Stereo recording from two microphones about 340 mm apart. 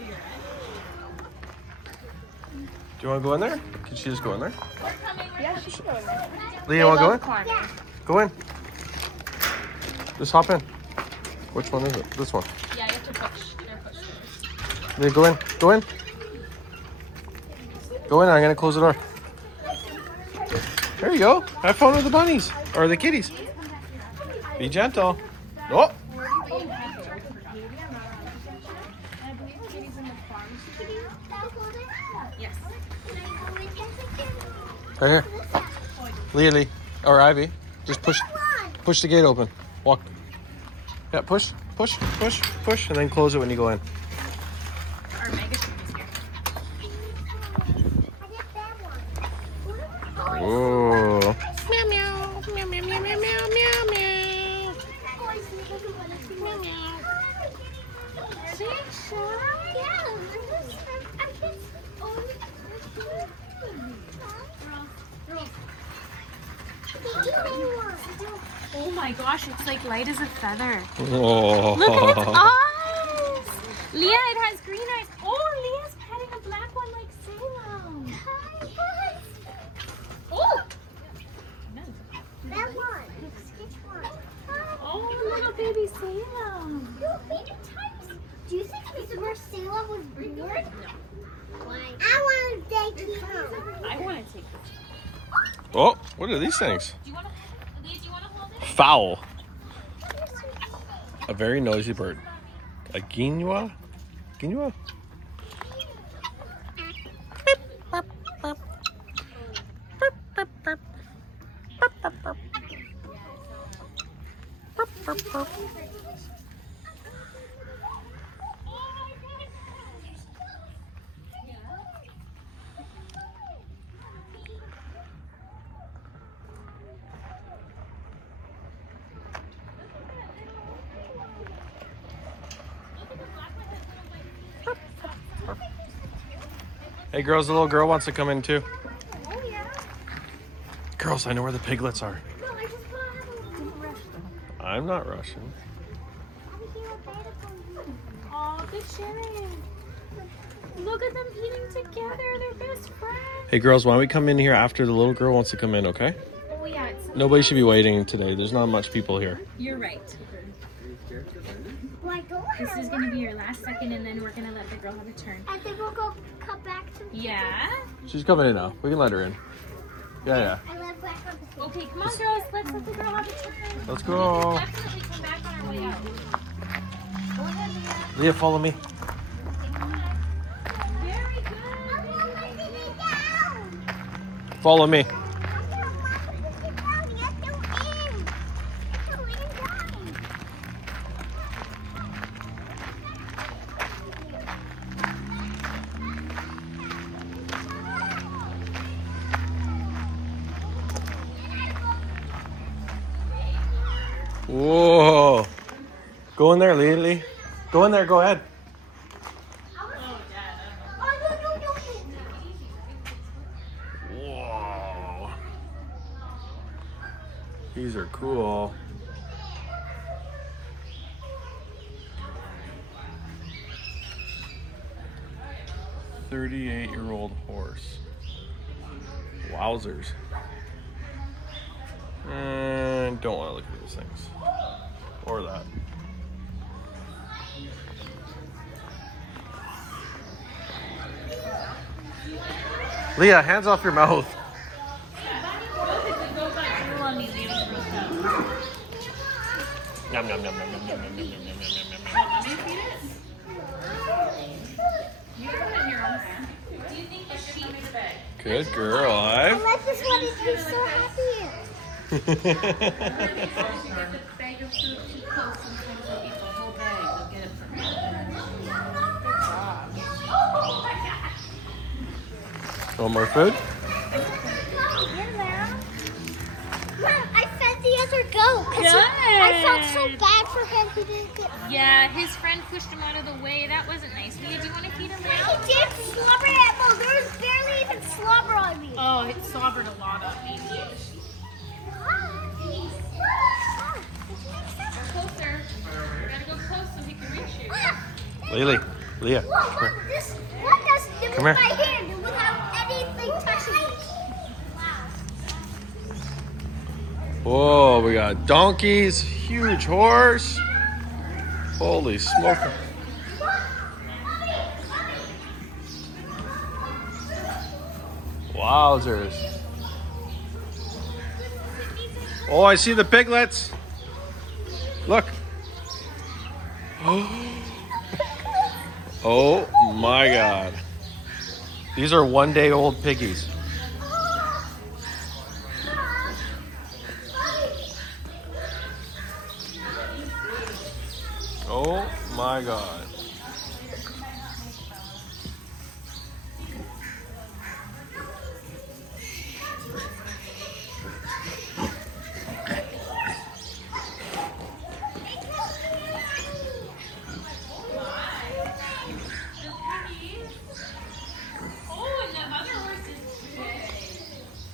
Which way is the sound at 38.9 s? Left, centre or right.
Left.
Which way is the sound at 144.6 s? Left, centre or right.
Centre.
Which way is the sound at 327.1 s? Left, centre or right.
Centre.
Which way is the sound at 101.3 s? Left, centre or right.
Centre.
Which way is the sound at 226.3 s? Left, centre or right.
Centre.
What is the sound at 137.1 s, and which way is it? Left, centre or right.
Speech, centre.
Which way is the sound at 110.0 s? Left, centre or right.
Centre.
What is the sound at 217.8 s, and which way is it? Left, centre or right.
Speech, centre.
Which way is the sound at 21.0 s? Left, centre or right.
Centre.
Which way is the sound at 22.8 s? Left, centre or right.
Centre.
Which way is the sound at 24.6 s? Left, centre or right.
Centre.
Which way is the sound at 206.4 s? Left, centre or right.
Centre.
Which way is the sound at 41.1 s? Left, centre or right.
Centre.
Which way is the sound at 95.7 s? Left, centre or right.
Centre.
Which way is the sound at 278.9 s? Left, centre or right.
Left.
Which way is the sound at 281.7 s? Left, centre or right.
Left.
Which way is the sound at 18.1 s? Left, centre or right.
Centre.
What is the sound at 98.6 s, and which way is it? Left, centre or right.
Speech, centre.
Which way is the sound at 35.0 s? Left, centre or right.
Centre.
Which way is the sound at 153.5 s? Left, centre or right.
Centre.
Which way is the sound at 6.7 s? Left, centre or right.
Centre.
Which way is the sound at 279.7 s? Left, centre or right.
Left.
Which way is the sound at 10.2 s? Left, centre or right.
Centre.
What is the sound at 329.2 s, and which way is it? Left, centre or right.
Speech, centre.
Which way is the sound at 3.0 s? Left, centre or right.
Centre.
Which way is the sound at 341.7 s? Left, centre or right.
Centre.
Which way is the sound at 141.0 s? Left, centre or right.
Centre.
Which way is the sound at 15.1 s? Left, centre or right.
Centre.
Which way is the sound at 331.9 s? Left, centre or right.
Centre.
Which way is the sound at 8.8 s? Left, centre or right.
Left.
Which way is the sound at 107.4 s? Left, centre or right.
Centre.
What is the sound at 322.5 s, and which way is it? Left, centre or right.
Speech, centre.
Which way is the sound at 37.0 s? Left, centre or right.
Centre.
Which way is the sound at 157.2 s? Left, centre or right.
Centre.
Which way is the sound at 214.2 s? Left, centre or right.
Centre.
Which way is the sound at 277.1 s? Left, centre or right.
Centre.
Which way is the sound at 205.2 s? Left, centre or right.
Centre.